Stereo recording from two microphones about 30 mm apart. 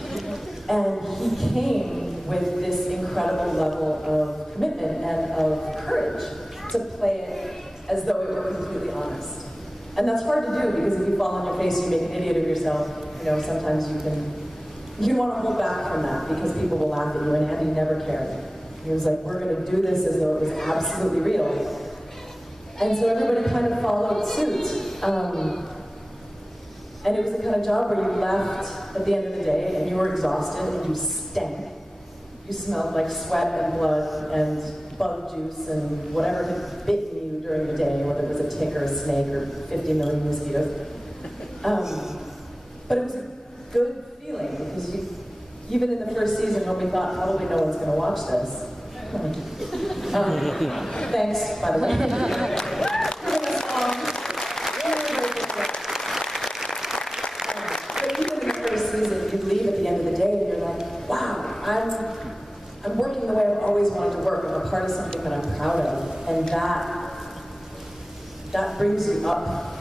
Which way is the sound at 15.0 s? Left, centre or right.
Centre.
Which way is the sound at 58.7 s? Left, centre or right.
Centre.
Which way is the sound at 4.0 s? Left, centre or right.
Centre.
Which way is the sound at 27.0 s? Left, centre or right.
Centre.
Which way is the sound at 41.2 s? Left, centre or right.
Centre.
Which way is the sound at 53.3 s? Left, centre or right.
Centre.